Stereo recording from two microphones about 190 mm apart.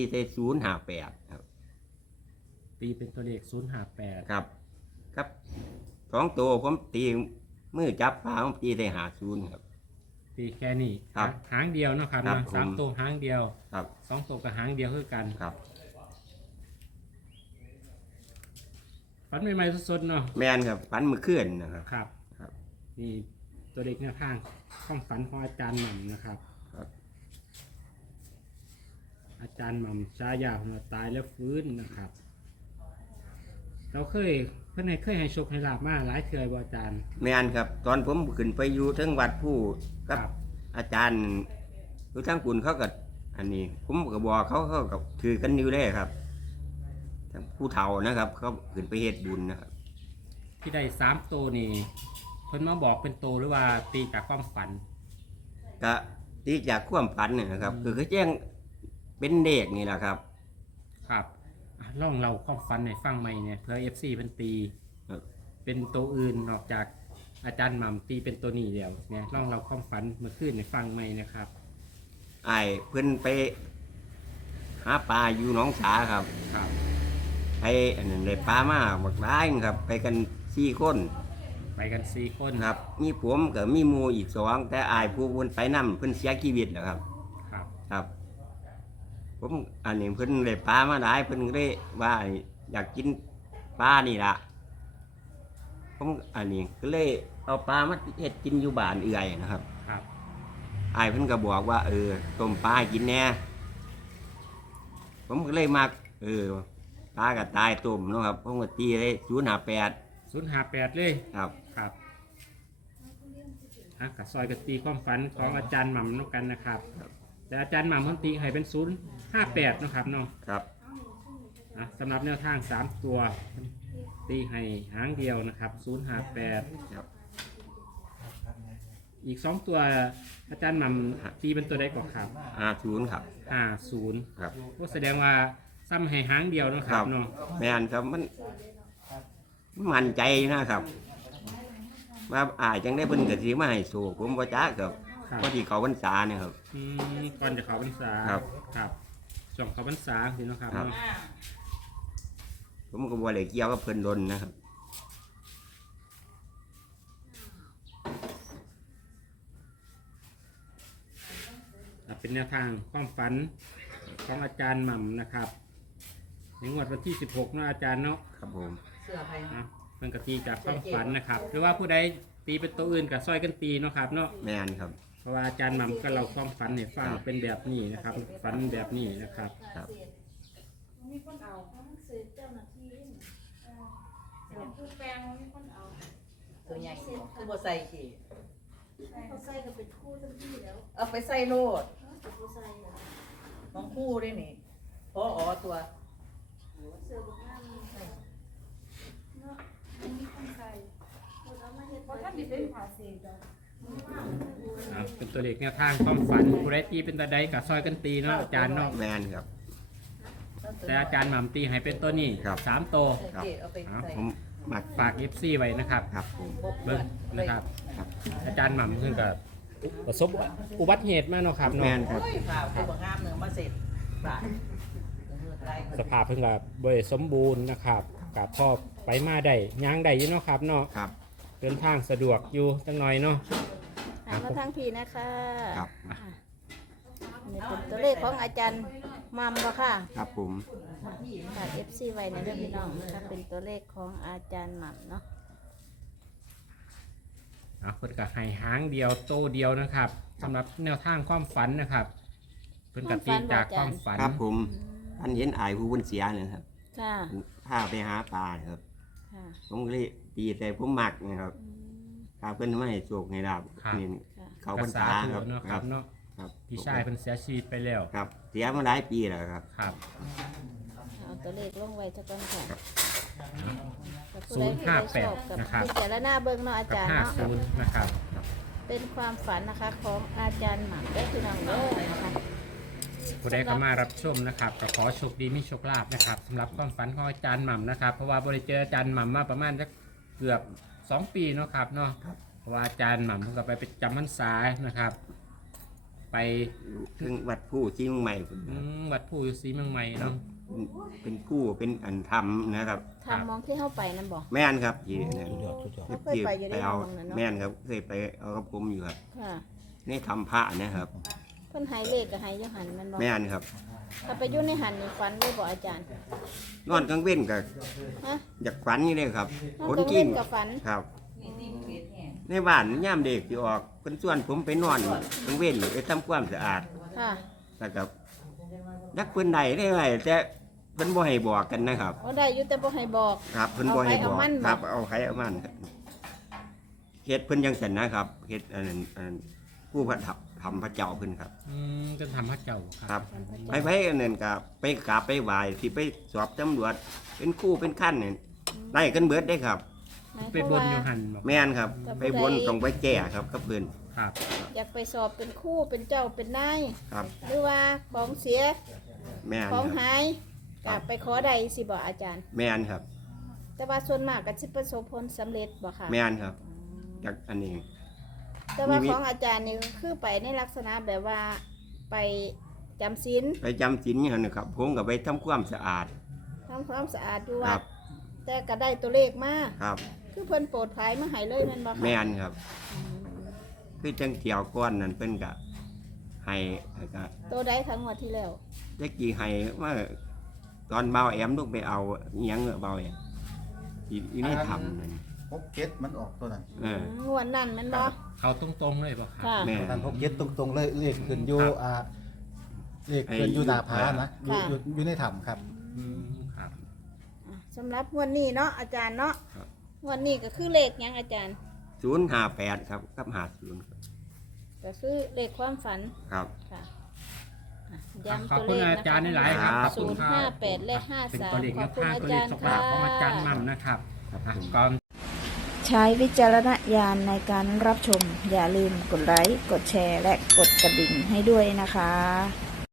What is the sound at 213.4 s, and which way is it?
Speech, 5° right (ahead or behind).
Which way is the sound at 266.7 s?
65° right (ahead or behind).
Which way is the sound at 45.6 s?
5° right (ahead or behind).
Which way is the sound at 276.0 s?
20° right (ahead or behind).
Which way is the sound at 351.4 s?
5° right (ahead or behind).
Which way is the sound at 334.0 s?
20° right (ahead or behind).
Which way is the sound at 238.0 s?
15° right (ahead or behind).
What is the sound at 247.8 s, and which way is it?
Cutlery, 65° right (ahead or behind).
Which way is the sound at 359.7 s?
20° right (ahead or behind).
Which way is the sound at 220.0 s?
55° right (ahead or behind).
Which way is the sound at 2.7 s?
65° right (ahead or behind).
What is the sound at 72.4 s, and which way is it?
Speech, centre (ahead or behind).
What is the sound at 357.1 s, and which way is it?
Speech, centre (ahead or behind).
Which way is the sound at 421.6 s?
60° right (ahead or behind).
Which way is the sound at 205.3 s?
65° right (ahead or behind).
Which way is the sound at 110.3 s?
65° right (ahead or behind).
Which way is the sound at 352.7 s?
Centre (ahead or behind).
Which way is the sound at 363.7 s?
20° right (ahead or behind).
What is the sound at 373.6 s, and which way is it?
Speech, centre (ahead or behind).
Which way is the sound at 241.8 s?
20° right (ahead or behind).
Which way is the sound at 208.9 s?
Centre (ahead or behind).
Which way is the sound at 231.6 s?
55° right (ahead or behind).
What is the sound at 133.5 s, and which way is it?
Speech, 60° right (ahead or behind).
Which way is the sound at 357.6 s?
25° right (ahead or behind).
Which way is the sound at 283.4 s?
65° right (ahead or behind).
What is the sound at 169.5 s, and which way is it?
Speech, 60° right (ahead or behind).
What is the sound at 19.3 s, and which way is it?
Speech, 65° right (ahead or behind).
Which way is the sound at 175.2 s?
60° right (ahead or behind).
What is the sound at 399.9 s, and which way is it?
A man's voice, 10° left (ahead or behind).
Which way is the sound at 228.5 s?
55° right (ahead or behind).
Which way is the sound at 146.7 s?
60° right (ahead or behind).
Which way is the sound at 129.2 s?
60° right (ahead or behind).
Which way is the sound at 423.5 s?
60° right (ahead or behind).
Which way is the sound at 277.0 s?
65° right (ahead or behind).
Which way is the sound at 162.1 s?
60° right (ahead or behind).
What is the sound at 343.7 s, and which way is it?
Speech, centre (ahead or behind).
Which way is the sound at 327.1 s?
20° right (ahead or behind).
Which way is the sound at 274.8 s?
65° right (ahead or behind).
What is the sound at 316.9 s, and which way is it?
Speech, centre (ahead or behind).